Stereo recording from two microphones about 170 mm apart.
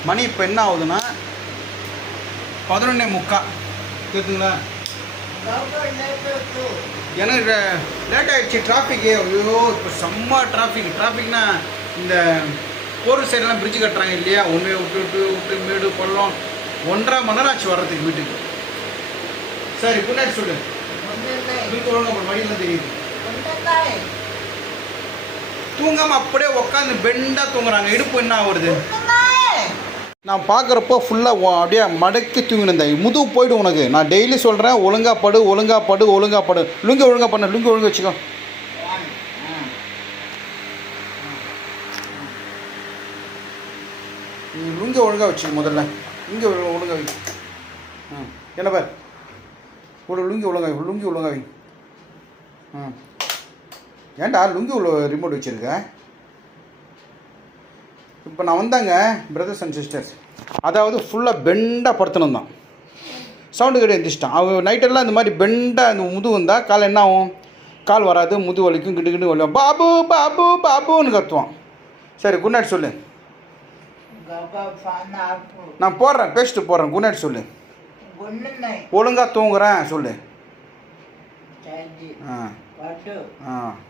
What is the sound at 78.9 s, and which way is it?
A man's voice, 15° left (ahead or behind).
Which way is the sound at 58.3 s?
20° right (ahead or behind).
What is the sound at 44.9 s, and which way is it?
Speech, 30° right (ahead or behind).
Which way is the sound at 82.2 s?
20° left (ahead or behind).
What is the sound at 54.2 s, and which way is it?
Speech, 20° right (ahead or behind).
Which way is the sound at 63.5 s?
25° left (ahead or behind).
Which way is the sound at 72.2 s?
10° left (ahead or behind).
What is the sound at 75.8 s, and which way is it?
A man's voice, 20° left (ahead or behind).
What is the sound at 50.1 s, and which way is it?
Speech, 20° right (ahead or behind).